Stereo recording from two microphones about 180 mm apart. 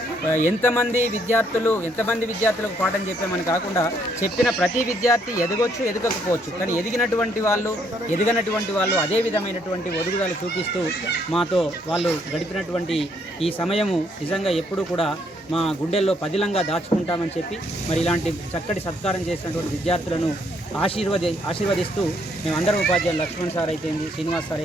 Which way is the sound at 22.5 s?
5° left (ahead or behind).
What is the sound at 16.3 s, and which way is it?
Speech, 35° left (ahead or behind).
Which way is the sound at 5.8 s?
15° left (ahead or behind).